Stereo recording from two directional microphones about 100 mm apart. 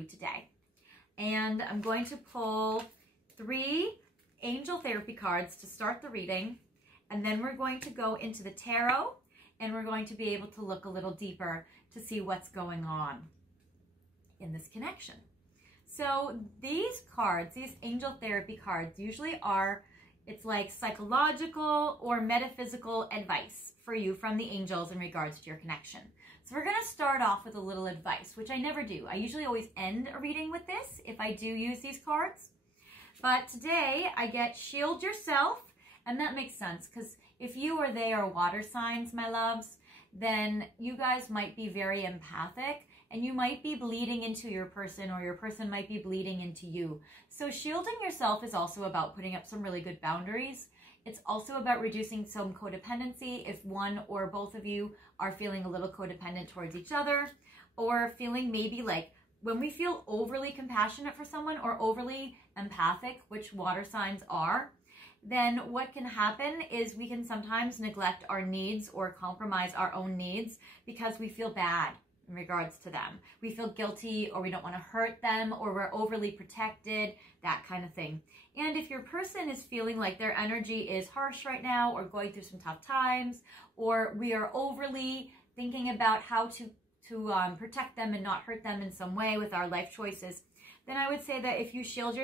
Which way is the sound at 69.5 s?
20° left (ahead or behind).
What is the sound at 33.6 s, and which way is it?
A woman's voice, 20° left (ahead or behind).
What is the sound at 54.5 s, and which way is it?
A woman's voice, 20° left (ahead or behind).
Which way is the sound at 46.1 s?
20° left (ahead or behind).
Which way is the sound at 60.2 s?
20° left (ahead or behind).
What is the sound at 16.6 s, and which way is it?
A woman's voice, 20° left (ahead or behind).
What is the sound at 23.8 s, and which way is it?
A woman's voice, 15° left (ahead or behind).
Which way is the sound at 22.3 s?
15° left (ahead or behind).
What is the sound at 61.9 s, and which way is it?
A woman's voice, 20° left (ahead or behind).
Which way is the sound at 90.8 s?
20° left (ahead or behind).